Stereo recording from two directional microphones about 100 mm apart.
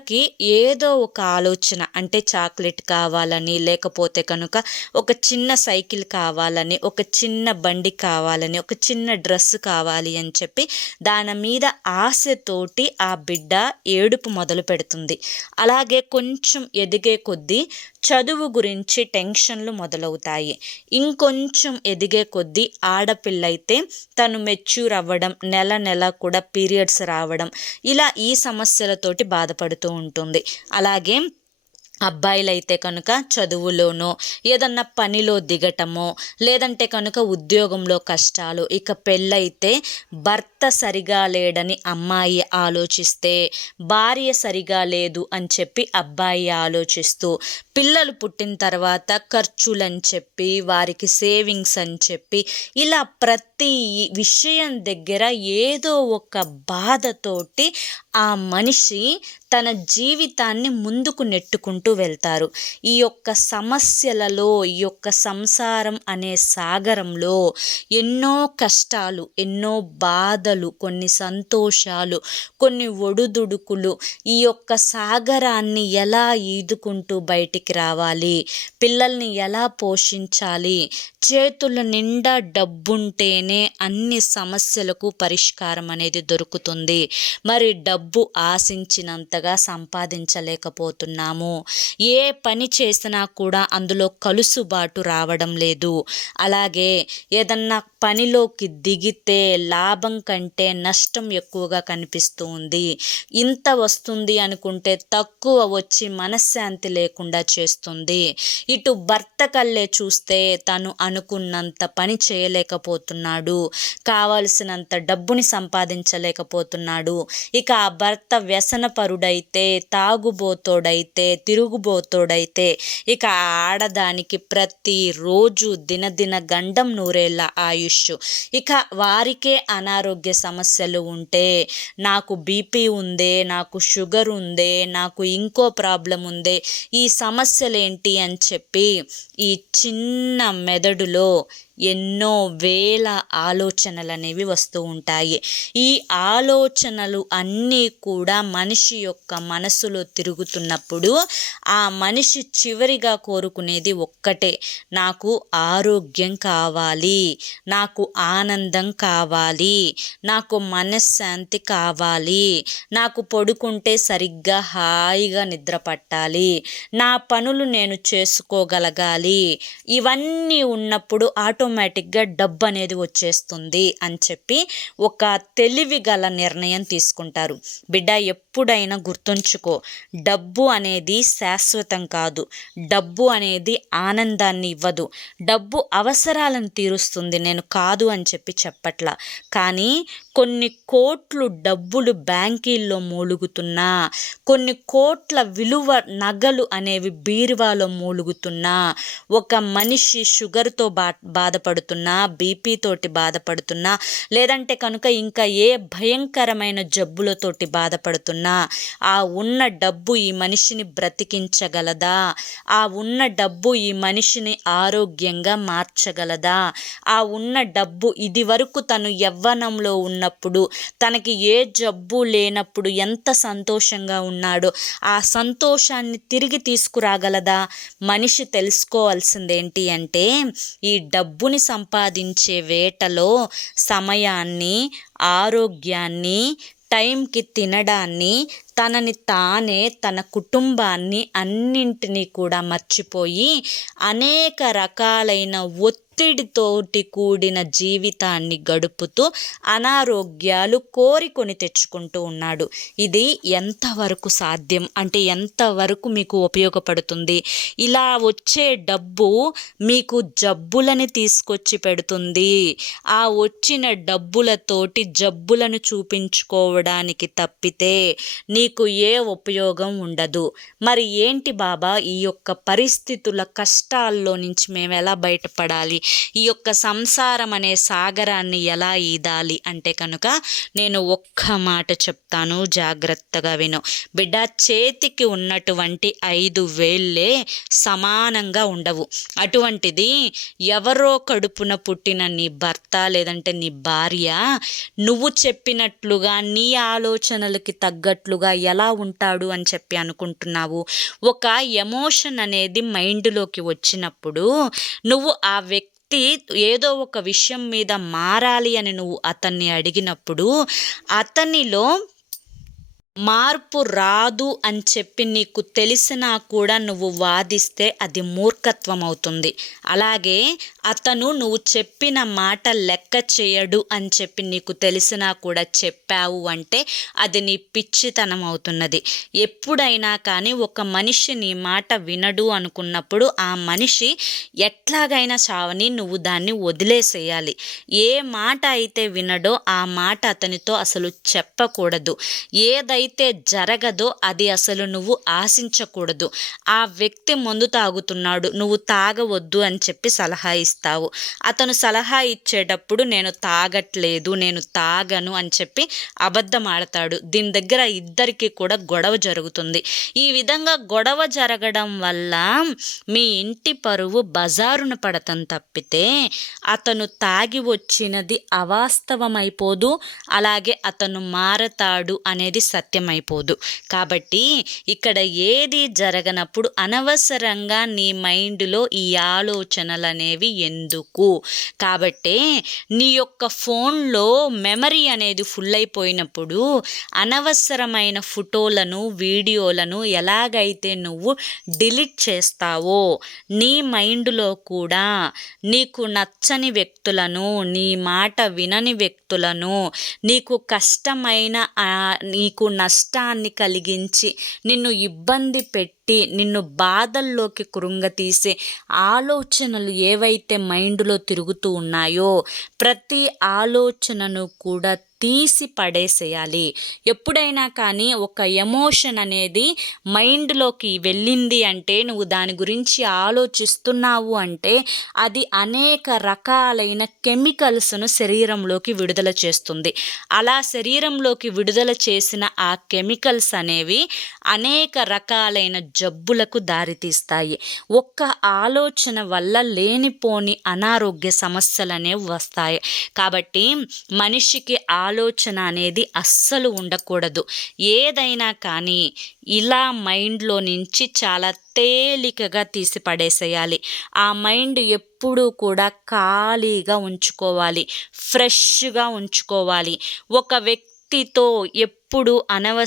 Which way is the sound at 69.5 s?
25° left (ahead or behind).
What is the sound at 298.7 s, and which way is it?
Speech, 50° right (ahead or behind).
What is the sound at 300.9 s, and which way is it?
Speech, 10° right (ahead or behind).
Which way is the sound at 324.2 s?
5° left (ahead or behind).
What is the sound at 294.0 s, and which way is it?
Speech, 20° left (ahead or behind).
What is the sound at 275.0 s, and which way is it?
Speech, 40° left (ahead or behind).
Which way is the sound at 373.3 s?
55° left (ahead or behind).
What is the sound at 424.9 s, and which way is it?
Speech, 45° right (ahead or behind).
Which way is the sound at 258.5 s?
45° left (ahead or behind).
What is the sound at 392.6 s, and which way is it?
A woman's voice, 5° right (ahead or behind).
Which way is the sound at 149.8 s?
35° left (ahead or behind).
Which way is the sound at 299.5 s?
15° right (ahead or behind).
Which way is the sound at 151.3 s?
20° left (ahead or behind).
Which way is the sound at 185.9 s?
15° left (ahead or behind).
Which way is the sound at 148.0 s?
35° left (ahead or behind).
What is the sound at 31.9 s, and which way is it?
A woman's voice, 25° left (ahead or behind).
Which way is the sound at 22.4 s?
30° left (ahead or behind).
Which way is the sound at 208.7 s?
20° left (ahead or behind).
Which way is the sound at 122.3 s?
20° left (ahead or behind).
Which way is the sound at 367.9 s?
35° right (ahead or behind).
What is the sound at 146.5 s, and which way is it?
A woman's voice, 50° left (ahead or behind).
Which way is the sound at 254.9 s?
45° left (ahead or behind).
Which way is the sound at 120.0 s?
30° left (ahead or behind).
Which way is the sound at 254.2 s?
65° left (ahead or behind).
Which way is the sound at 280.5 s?
20° left (ahead or behind).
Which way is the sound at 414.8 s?
40° right (ahead or behind).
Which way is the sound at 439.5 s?
40° right (ahead or behind).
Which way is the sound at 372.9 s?
40° left (ahead or behind).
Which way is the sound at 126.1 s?
25° left (ahead or behind).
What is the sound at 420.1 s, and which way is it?
Speech, 30° right (ahead or behind).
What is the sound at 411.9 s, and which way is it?
Speech, 20° right (ahead or behind).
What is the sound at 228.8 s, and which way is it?
Speech, 35° left (ahead or behind).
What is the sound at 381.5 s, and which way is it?
A woman's voice, 20° left (ahead or behind).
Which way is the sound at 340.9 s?
15° right (ahead or behind).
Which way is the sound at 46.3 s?
10° left (ahead or behind).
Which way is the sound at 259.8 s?
25° left (ahead or behind).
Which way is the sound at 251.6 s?
30° left (ahead or behind).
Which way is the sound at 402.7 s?
30° right (ahead or behind).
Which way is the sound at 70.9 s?
20° left (ahead or behind).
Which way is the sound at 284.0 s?
30° left (ahead or behind).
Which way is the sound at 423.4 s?
40° right (ahead or behind).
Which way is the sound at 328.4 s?
30° left (ahead or behind).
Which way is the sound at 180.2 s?
20° left (ahead or behind).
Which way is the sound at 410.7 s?
30° right (ahead or behind).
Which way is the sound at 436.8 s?
35° right (ahead or behind).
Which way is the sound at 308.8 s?
15° left (ahead or behind).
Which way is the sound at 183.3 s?
35° left (ahead or behind).